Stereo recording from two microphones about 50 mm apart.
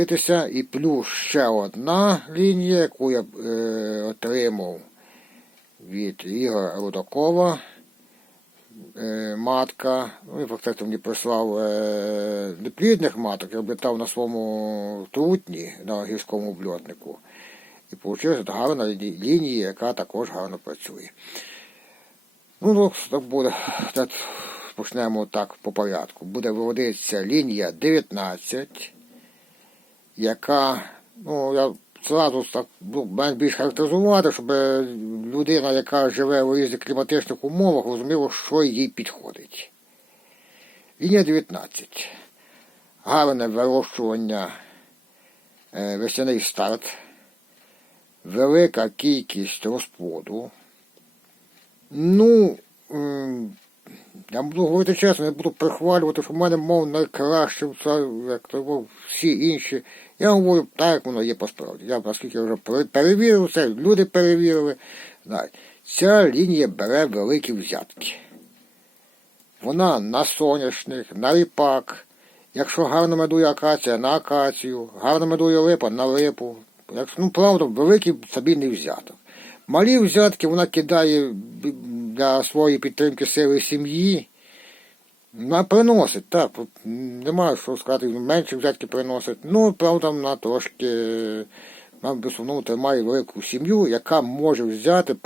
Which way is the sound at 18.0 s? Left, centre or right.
Right.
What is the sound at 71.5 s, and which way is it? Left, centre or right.
Speech, right.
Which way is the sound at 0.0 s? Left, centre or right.
Right.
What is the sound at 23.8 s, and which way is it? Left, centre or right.
Speech, right.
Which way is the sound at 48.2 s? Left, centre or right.
Right.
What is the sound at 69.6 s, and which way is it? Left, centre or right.
Speech, right.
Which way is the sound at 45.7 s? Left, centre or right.
Right.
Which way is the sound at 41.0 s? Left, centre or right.
Right.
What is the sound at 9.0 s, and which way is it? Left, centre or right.
Speech, right.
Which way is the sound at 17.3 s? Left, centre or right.
Right.